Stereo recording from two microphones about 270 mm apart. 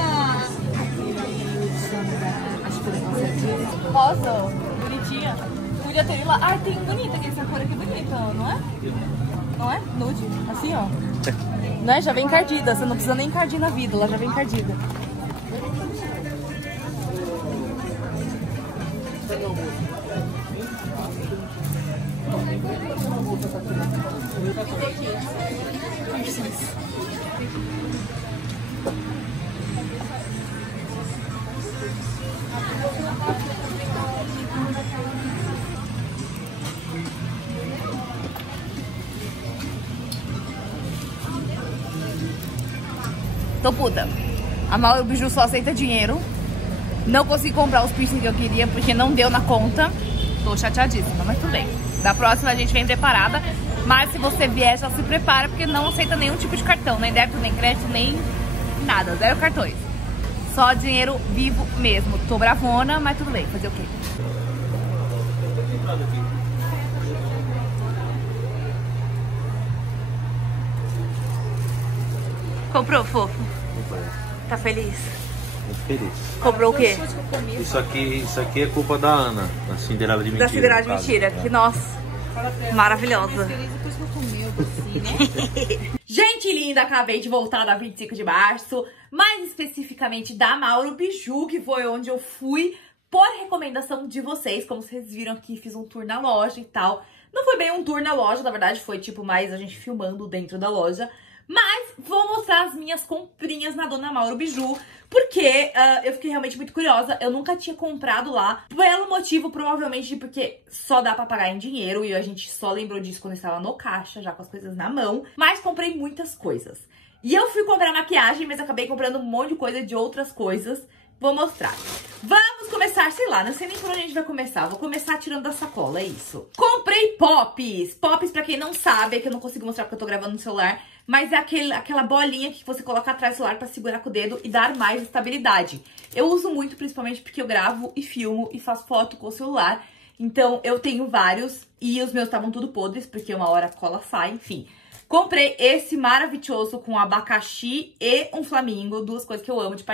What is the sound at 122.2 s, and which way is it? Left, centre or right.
A woman's voice, right.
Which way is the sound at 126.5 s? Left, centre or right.
Centre.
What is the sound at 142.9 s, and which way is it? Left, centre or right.
Speech, centre.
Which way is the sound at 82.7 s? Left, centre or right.
Centre.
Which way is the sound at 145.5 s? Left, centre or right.
Centre.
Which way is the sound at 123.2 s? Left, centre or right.
Centre.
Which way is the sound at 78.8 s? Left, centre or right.
Centre.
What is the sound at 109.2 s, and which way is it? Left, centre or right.
Speech, centre.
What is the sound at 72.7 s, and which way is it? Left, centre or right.
Speech, centre.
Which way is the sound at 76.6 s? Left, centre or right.
Centre.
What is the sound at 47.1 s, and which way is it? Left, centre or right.
Speech, centre.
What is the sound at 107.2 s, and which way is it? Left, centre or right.
Speech, centre.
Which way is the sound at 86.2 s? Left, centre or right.
Centre.